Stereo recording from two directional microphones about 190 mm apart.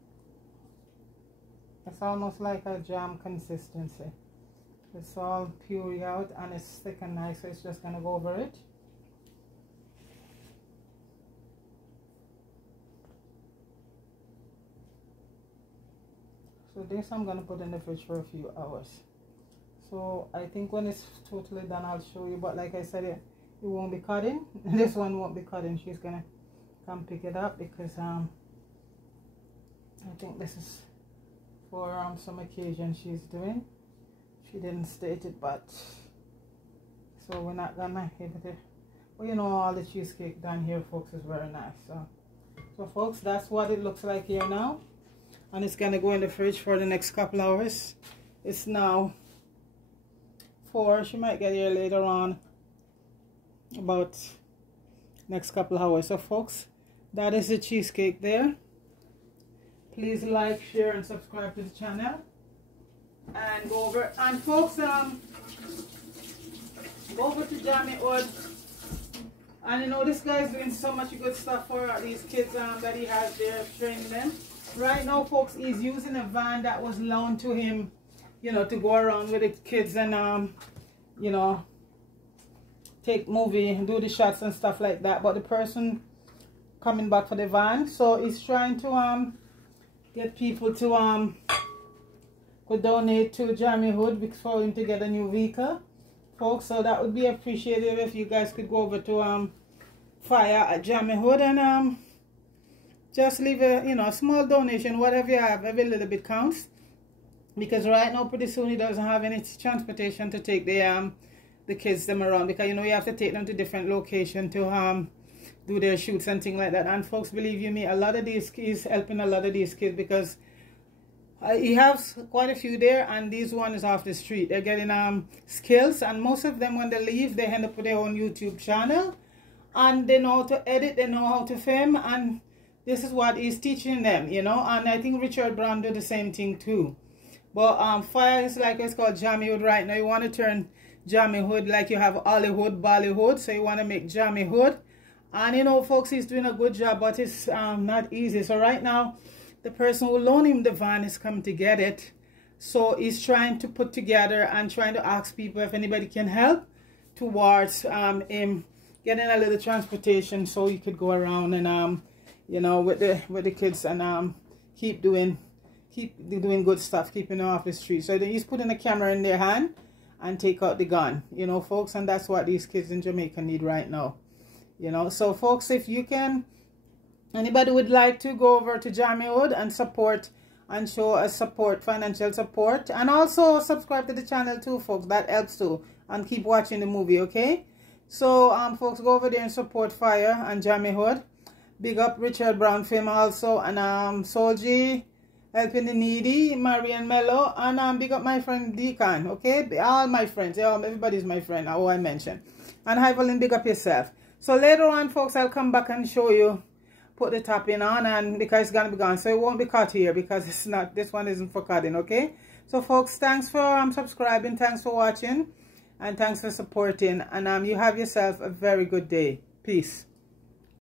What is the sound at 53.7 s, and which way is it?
Speech, 40° left (ahead or behind).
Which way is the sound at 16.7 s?
20° left (ahead or behind).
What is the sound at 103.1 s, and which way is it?
Speech, 45° left (ahead or behind).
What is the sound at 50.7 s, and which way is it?
Speech, 45° left (ahead or behind).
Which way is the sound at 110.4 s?
45° left (ahead or behind).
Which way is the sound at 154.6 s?
40° left (ahead or behind).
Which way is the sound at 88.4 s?
25° left (ahead or behind).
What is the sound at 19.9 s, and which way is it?
Speech, 20° left (ahead or behind).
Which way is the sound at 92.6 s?
30° left (ahead or behind).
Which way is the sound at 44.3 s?
25° left (ahead or behind).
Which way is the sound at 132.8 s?
40° left (ahead or behind).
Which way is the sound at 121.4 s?
50° left (ahead or behind).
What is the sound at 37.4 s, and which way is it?
A woman's voice, 15° left (ahead or behind).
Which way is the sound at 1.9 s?
15° left (ahead or behind).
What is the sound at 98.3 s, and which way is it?
Speech, 45° left (ahead or behind).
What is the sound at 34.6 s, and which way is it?
A woman's voice, 15° left (ahead or behind).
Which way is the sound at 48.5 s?
50° left (ahead or behind).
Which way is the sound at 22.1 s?
25° left (ahead or behind).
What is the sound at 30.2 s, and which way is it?
Speech, 25° left (ahead or behind).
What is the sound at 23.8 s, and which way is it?
A woman's voice, 5° left (ahead or behind).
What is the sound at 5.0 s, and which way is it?
Speech, 15° left (ahead or behind).